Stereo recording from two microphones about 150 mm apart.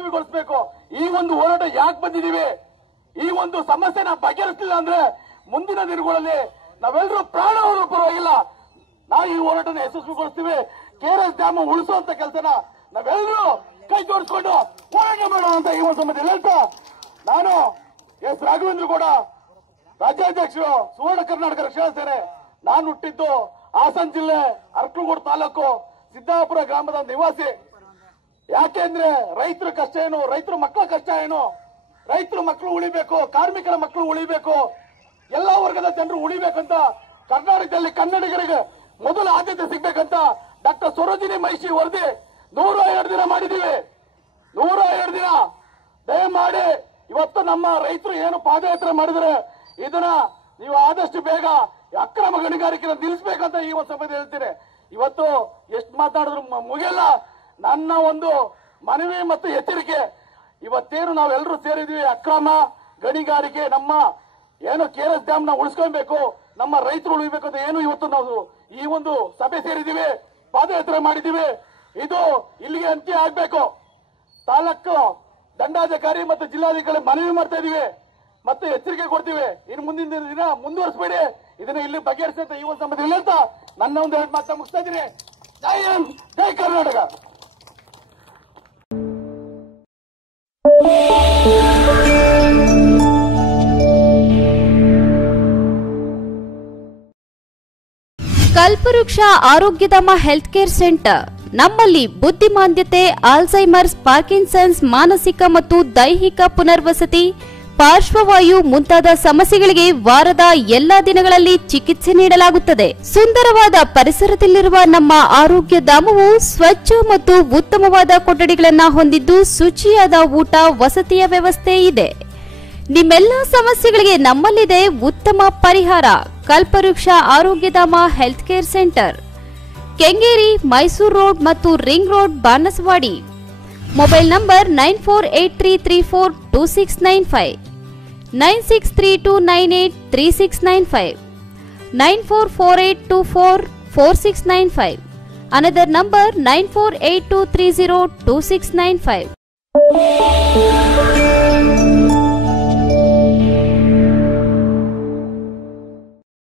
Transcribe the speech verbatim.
ಗೊಳಿಸಬೇಕು. ಈ ಒಂದು ಹೋರಾಟ ಯಾಕೆ ಬಂದಿದ್ದೀವಿ, ಈ ಒಂದು ಸಮಸ್ಯೆನ ಬಗೆಹರಿಸಲಿಲ್ಲ ಅಂದ್ರೆ ಮುಂದಿನ ದಿನಗಳಲ್ಲಿ ನಾವೆಲ್ಲರೂ ಪ್ರಾಣ ಹೋದ್ರೂ ಪರವಾಗಿಲ್ಲ, ನಾವು ಈ ಹೋರಾಟನ ಯಶಸ್ವಿಗೊಳಿಸ್ತೀವಿ. ಕೆಆರ್ಎಸ್ ಡ್ಯಾಮ್ ಉಳಿಸುವಂತ ಕೆಲಸನ ನಾವೆಲ್ಲರೂ ಕೈ ಜೋಡಿಸಿಕೊಂಡು ಹೋರಾಟ ಮಾಡೋಣ ಅಂತ ಈ ಒಂದು ಸಮಯದಲ್ಲಿ ಹೇಳ್ತಾ ನಾನು ಎಸ್ ರಾಘವೇಂದ್ರ ಗೌಡ, ರಾಜ್ಯಾಧ್ಯಕ್ಷರು ಸುವರ್ಣ ಕರ್ನಾಟಕ ರಕ್ಷಣಾ ಸೇನೆ. ನಾನು ಹುಟ್ಟಿದ್ದು ಹಾಸನ ಜಿಲ್ಲೆ ಅರಕಲಗೂಡು ತಾಲೂಕು ಸಿದ್ದಾಪುರ ಗ್ರಾಮದ ನಿವಾಸಿ. ಯಾಕೆಂದ್ರೆ ರೈತರ ಕಷ್ಟ ಏನು, ರೈತರ ಮಕ್ಕಳ ಕಷ್ಟ ಏನು, ರೈತರ ಮಕ್ಕಳು ಉಳಿಬೇಕು, ಕಾರ್ಮಿಕರ ಮಕ್ಕಳು ಉಳಿಬೇಕು, ಎಲ್ಲಾ ವರ್ಗದ ಜನರು ಉಳಿಬೇಕಂತ, ಕರ್ನಾಟಕದಲ್ಲಿ ಕನ್ನಡಿಗರಿಗೆ ಮೊದಲ ಆದ್ಯತೆ ಸಿಗ್ಬೇಕಂತ ಡಾಕ್ಟರ್ ಸರೋಜಿನಿ ಮಹಿಷಿ ವರದಿ ನೂರ ಎರಡು ದಿನ ಮಾಡಿದೀವಿ. ನೂರ ಎರಡು ದಿನ ದಯಮಾಡಿ ಇವತ್ತು ನಮ್ಮ ರೈತರು ಏನು ಪಾದಯಾತ್ರೆ ಮಾಡಿದ್ರೆ ಇದನ್ನ ನೀವು ಆದಷ್ಟು ಬೇಗ ಅಕ್ರಮ ಗಣಿಗಾರಿಕೆ ನಿಲ್ಲಿಸಬೇಕಂತ ಈ ಒಂದು ಸಮಯದಲ್ಲಿ ಹೇಳ್ತೀನಿ. ಇವತ್ತು ಎಷ್ಟು ಮಾತಾಡಿದ್ರು ಮುಗಿಯಲ್ಲ. ನನ್ನ ಒಂದು ಮನವಿ ಮತ್ತು ಎಚ್ಚರಿಕೆ, ಇವತ್ತೇನು ನಾವೆಲ್ಲರೂ ಸೇರಿದ್ವಿ, ಅಕ್ರಮ ಗಣಿಗಾರಿಕೆ ನಮ್ಮ ಏನು ಕೆಆರ್ಎಸ್ ಡ್ಯಾಮ್ ನ ಉಳಿಸ್ಕೊಳ್ಬೇಕು, ನಮ್ಮ ರೈತರು ಉಳಿಬೇಕು ಅಂತ ಏನು ಇವತ್ತು ನಾವು ಈ ಒಂದು ಸಭೆ ಸೇರಿದೀವಿ, ಪಾದಯಾತ್ರೆ ಮಾಡಿದೀವಿ. ಇದು ಇಲ್ಲಿಗೆ ಅಂತ್ಯ ಆಗ್ಬೇಕು. ತಾಲೂಕು ದಂಡಾಧಿಕಾರಿ ಮತ್ತು ಜಿಲ್ಲಾಧಿಕಾರಿ ಮನವಿ ಮಾಡ್ತಾ ಇದೀವಿ ಮತ್ತೆ ಎಚ್ಚರಿಕೆ ಕೊಡ್ತೀವಿ. ಇನ್ನು ಮುಂದಿನ ದಿನ ಮುಂದುವರಿಸಬೇಡಿ, ಇದನ್ನ ಇಲ್ಲಿ ಬಗೆಹರಿಸಂತ ಈ ಒಂದು ಸಂಬಂಧ ಹೇಳ್ತಾ ನನ್ನ ಒಂದು ಎರಡು ಮಾತನ್ನ ಮುಗಿಸ್ತಾ ಇದ್ದೀನಿ. ಜೈ ಹಿಂದ್, ಜೈ ಕರ್ನಾಟಕ. ಕಲ್ಪವೃಕ್ಷ ಆರೋಗ್ಯಧಾಮ ಹೆಲ್ತ್ ಕೇರ್ ಸೆಂಟರ್ ನಮ್ಮಲ್ಲಿ ಬುದ್ಧಿಮಾಂದ್ಯತೆ, ಆಲ್ಝೈಮರ್ಸ್, ಪಾರ್ಕಿನ್ಸನ್ಸ್, ಮಾನಸಿಕ ಮತ್ತು ದೈಹಿಕ ಪುನರ್ವಸತಿ, ಪಾರ್ಶ್ವವಾಯು ಮುಂತಾದ ಸಮಸ್ಯೆಗಳಿಗೆ ವಾರದ ಎಲ್ಲಾ ದಿನಗಳಲ್ಲಿ ಚಿಕಿತ್ಸೆ ನೀಡಲಾಗುತ್ತದೆ. ಸುಂದರವಾದ ಪರಿಸರದಲ್ಲಿರುವ ನಮ್ಮ ಆರೋಗ್ಯ ಧಾಮವು ಸ್ವಚ್ಛ ಮತ್ತು ಉತ್ತಮವಾದ ಕೊಠಡಿಗಳನ್ನು ಹೊಂದಿದ್ದು ಶುಚಿಯಾದ ಊಟ, ವಸತಿಯ ವ್ಯವಸ್ಥೆ ಇದೆ. ನಿಮ್ಮೆಲ್ಲ ಸಮಸ್ಯೆಗಳಿಗೆ ನಮ್ಮಲ್ಲಿದೆ ಉತ್ತಮ ಪರಿಹಾರ. ಕಲ್ಪವೃಕ್ಷ Arogyadhama health care centre, Kengeri, Mysuru road ಮತ್ತು ring road, Banaswadi. Mobile number nine four eight three three four two six nine five, nine six three two nine eight three six nine five, nine four four eight two four four six nine five. Another number nine four eight two three zero two six nine five.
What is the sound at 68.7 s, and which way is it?
A man's voice, 40° right (ahead or behind).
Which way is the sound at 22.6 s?
45° right (ahead or behind).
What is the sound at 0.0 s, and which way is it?
A man's voice, 40° right (ahead or behind).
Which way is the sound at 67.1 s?
40° right (ahead or behind).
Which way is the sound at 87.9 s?
35° right (ahead or behind).